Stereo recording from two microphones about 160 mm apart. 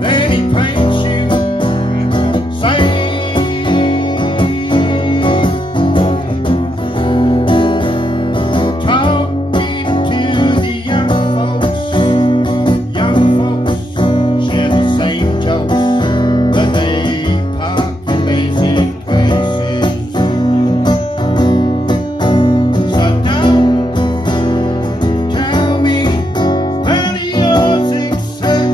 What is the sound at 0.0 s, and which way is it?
Music, 30° left (ahead or behind).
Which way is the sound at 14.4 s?
30° left (ahead or behind).